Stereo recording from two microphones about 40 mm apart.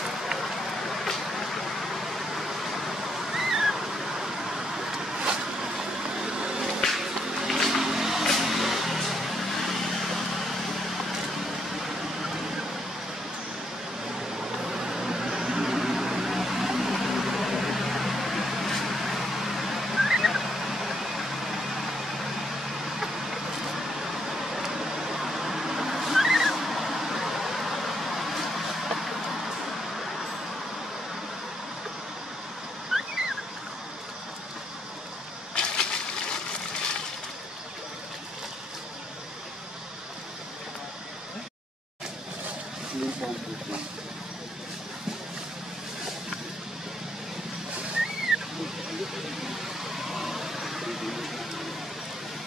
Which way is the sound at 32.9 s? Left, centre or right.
Centre.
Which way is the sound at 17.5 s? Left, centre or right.
Centre.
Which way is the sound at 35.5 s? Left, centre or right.
Left.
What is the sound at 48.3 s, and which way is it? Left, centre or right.
Vehicle, centre.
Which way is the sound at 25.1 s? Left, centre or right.
Centre.